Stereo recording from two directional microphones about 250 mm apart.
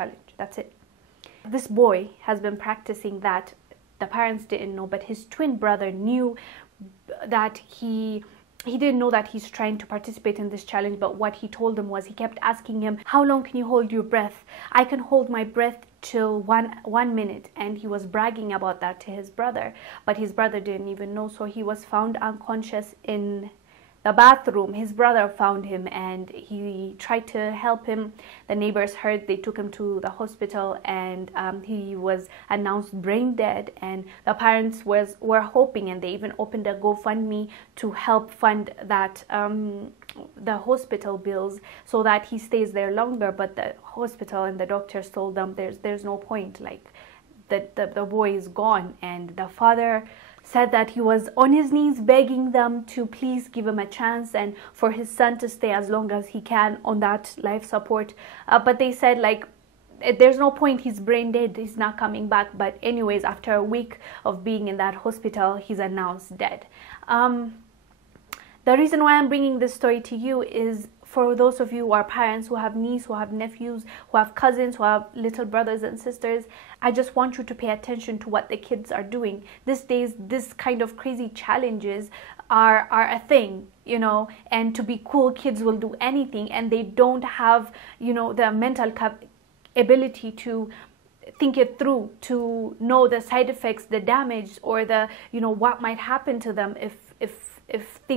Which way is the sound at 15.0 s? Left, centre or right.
Right.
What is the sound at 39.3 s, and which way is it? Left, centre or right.
A woman's voice, centre.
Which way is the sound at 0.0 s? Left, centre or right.
Centre.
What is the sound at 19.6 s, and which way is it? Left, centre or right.
A woman's voice, centre.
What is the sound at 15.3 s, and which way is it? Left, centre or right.
Speech, centre.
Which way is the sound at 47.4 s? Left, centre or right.
Centre.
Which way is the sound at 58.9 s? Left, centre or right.
Centre.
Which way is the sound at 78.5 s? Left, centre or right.
Centre.